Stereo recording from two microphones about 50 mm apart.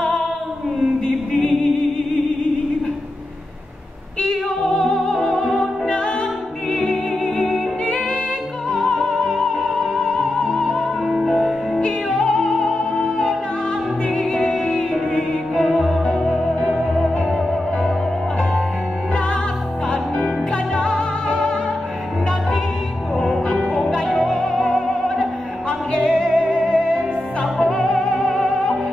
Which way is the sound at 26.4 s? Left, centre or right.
Centre.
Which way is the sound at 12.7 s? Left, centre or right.
Centre.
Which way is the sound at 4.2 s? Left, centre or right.
Centre.